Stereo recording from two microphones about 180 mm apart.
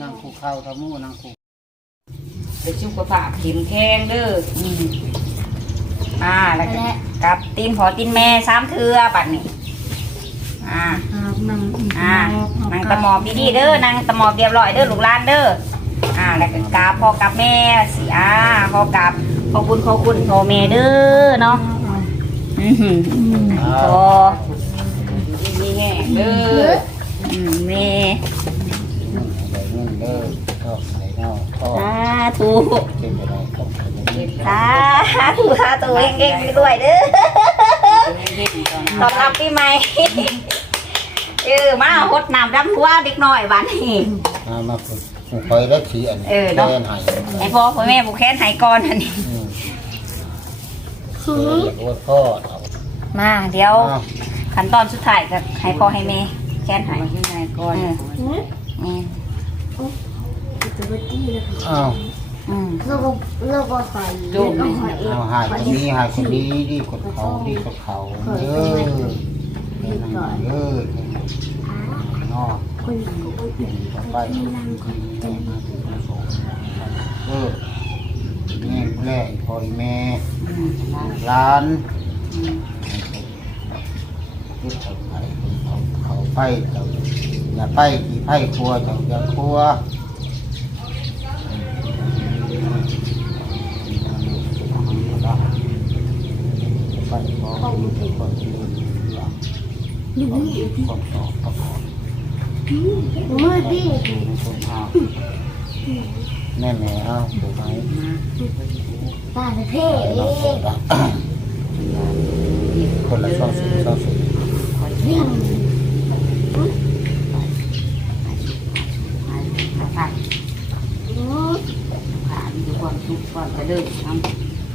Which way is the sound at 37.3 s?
Centre (ahead or behind).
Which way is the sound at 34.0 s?
5° right (ahead or behind).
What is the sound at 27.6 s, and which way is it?
Speech, 10° right (ahead or behind).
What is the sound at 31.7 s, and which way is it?
Speech, 10° right (ahead or behind).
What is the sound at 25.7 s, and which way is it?
Speech, 30° right (ahead or behind).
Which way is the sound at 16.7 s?
10° left (ahead or behind).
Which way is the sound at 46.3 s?
5° right (ahead or behind).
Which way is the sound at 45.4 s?
30° right (ahead or behind).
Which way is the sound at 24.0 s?
5° right (ahead or behind).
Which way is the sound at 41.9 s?
5° right (ahead or behind).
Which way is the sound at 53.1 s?
10° left (ahead or behind).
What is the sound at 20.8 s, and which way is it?
Music, centre (ahead or behind).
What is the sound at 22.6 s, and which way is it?
Speech, 10° right (ahead or behind).